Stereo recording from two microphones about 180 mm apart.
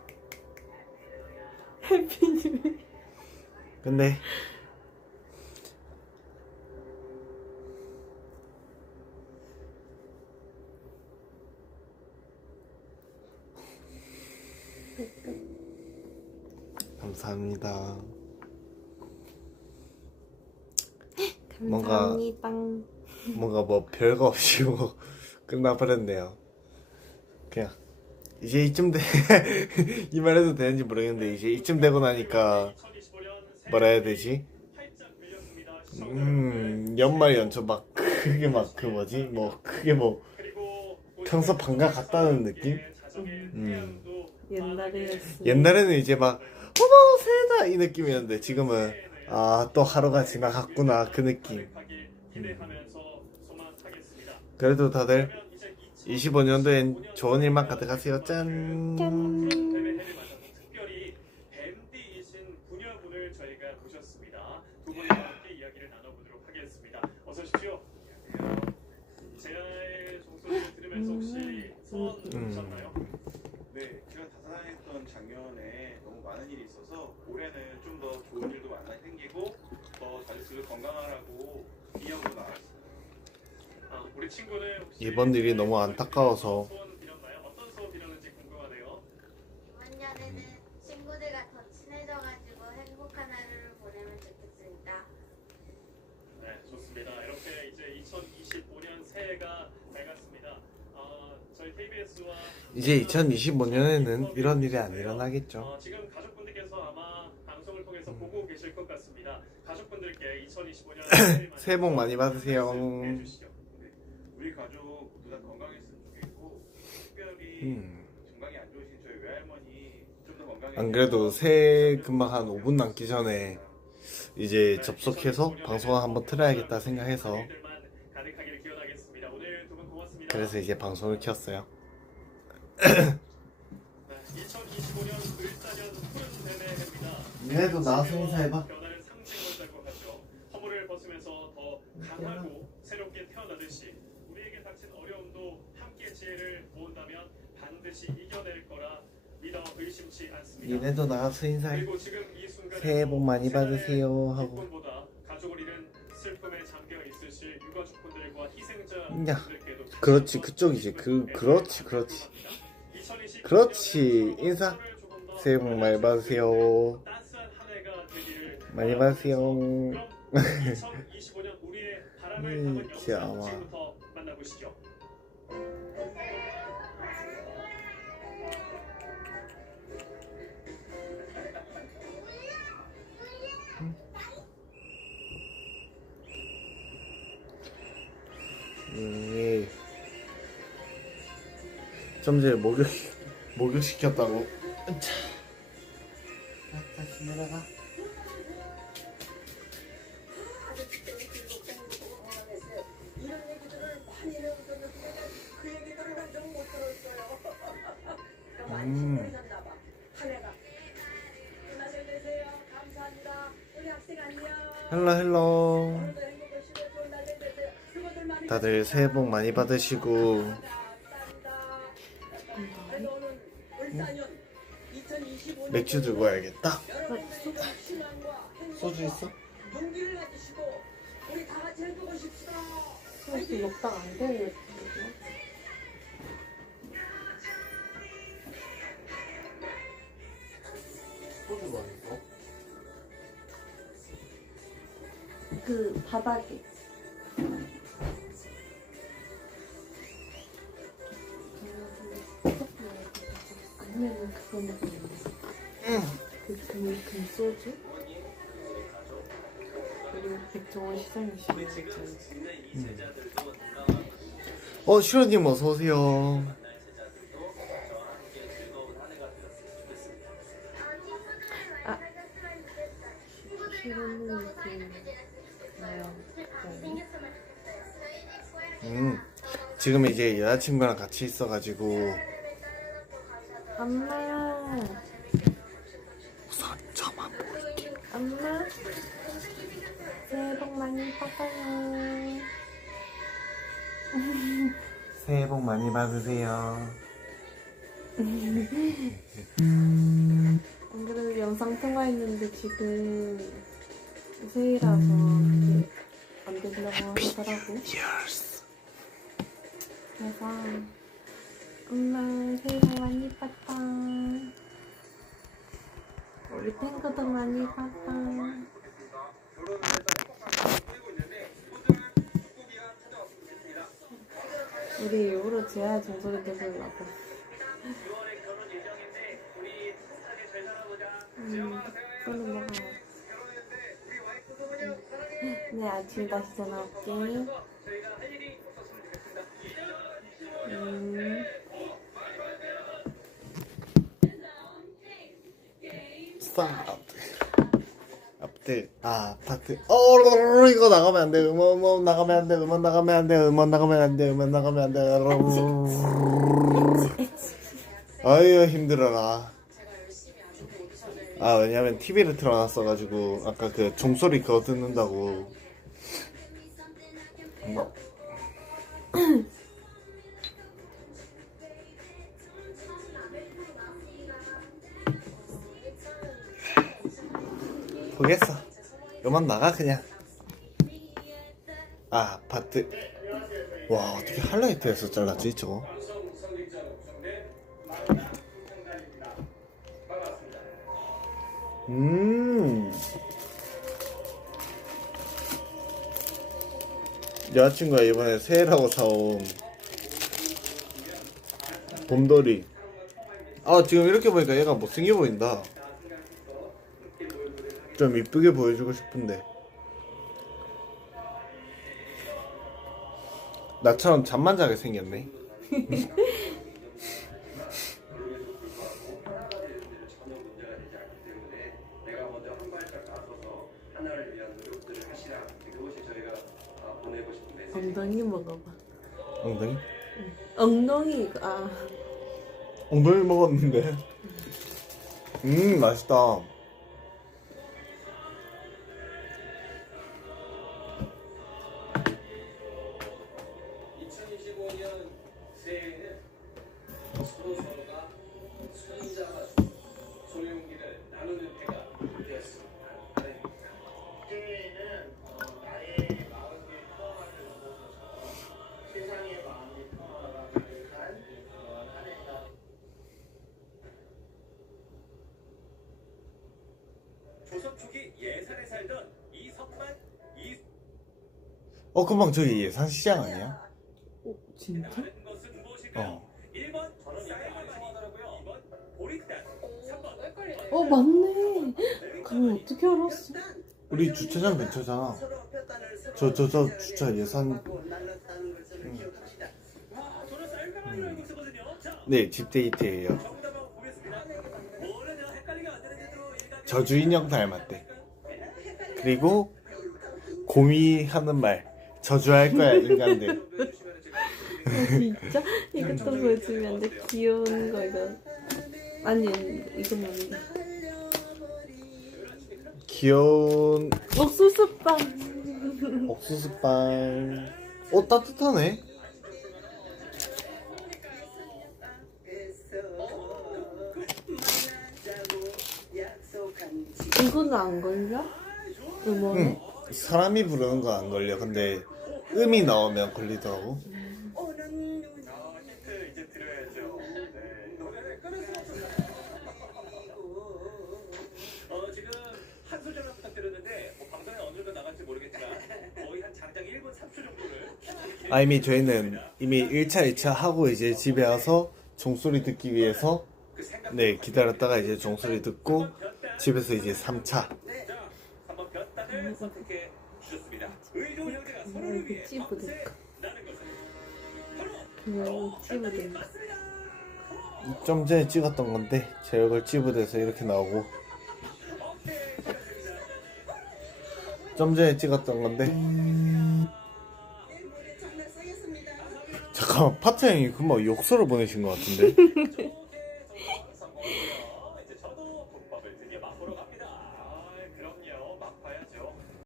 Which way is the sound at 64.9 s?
10° right (ahead or behind).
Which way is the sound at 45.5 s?
10° right (ahead or behind).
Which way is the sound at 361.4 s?
15° right (ahead or behind).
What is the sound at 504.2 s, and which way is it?
Chuckle, 15° right (ahead or behind).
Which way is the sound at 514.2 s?
Centre (ahead or behind).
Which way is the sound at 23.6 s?
10° right (ahead or behind).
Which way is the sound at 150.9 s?
Centre (ahead or behind).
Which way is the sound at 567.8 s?
10° right (ahead or behind).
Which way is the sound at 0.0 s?
30° left (ahead or behind).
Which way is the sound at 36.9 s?
10° right (ahead or behind).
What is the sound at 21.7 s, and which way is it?
A woman's voice, 10° right (ahead or behind).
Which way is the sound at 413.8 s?
15° right (ahead or behind).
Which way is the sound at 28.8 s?
5° right (ahead or behind).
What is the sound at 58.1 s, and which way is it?
Music, 5° right (ahead or behind).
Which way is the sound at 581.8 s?
10° right (ahead or behind).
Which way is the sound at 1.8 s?
10° right (ahead or behind).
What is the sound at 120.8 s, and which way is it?
Speech, 10° right (ahead or behind).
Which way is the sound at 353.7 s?
10° right (ahead or behind).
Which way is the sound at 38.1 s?
10° right (ahead or behind).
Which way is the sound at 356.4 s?
5° left (ahead or behind).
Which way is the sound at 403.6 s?
15° right (ahead or behind).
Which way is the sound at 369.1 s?
10° right (ahead or behind).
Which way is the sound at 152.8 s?
15° right (ahead or behind).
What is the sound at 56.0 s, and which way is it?
Speech, 5° right (ahead or behind).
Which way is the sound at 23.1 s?
10° right (ahead or behind).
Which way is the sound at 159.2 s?
20° right (ahead or behind).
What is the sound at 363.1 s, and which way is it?
Speech, 10° left (ahead or behind).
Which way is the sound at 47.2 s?
10° right (ahead or behind).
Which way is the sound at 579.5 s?
10° right (ahead or behind).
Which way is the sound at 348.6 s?
15° right (ahead or behind).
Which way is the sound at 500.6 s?
10° right (ahead or behind).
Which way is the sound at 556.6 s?
10° right (ahead or behind).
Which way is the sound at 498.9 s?
10° right (ahead or behind).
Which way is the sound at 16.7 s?
Centre (ahead or behind).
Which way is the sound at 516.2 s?
20° right (ahead or behind).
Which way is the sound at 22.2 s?
Centre (ahead or behind).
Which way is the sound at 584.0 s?
10° right (ahead or behind).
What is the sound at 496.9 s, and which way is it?
A man's voice, 10° right (ahead or behind).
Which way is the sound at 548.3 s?
10° right (ahead or behind).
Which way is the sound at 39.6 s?
10° right (ahead or behind).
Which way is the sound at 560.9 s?
30° right (ahead or behind).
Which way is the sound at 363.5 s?
15° right (ahead or behind).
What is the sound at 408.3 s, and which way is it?
Speech, 15° right (ahead or behind).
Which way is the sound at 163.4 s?
25° right (ahead or behind).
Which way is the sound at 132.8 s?
5° right (ahead or behind).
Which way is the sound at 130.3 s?
10° right (ahead or behind).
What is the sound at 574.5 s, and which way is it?
Speech, 10° right (ahead or behind).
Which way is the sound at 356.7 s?
10° right (ahead or behind).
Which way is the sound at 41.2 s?
10° right (ahead or behind).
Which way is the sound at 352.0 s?
15° right (ahead or behind).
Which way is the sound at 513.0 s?
15° right (ahead or behind).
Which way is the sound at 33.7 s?
5° right (ahead or behind).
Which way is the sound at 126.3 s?
10° right (ahead or behind).